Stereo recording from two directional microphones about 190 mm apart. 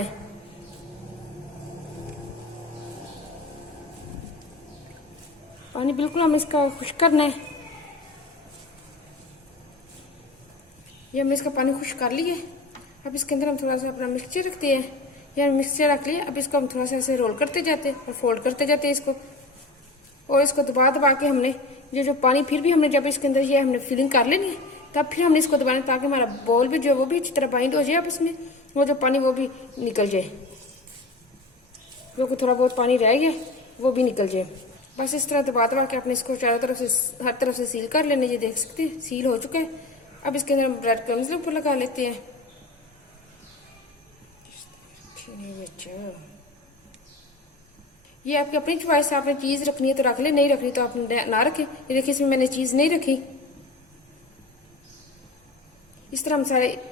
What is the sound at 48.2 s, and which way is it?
A woman's voice, 45° left (ahead or behind).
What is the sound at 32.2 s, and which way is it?
A woman's voice, 30° left (ahead or behind).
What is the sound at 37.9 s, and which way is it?
A woman's voice, 40° left (ahead or behind).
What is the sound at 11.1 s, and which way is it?
A woman's voice, 45° left (ahead or behind).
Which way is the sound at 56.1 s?
40° left (ahead or behind).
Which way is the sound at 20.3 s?
45° left (ahead or behind).